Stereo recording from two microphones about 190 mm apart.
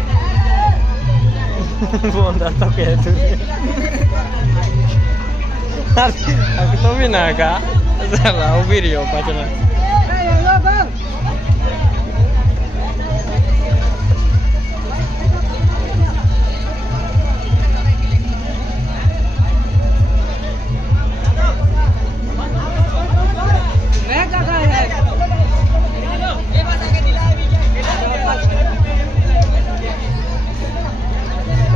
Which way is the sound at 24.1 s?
50° right (ahead or behind).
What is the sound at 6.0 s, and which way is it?
Speech, 15° right (ahead or behind).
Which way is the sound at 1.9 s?
20° right (ahead or behind).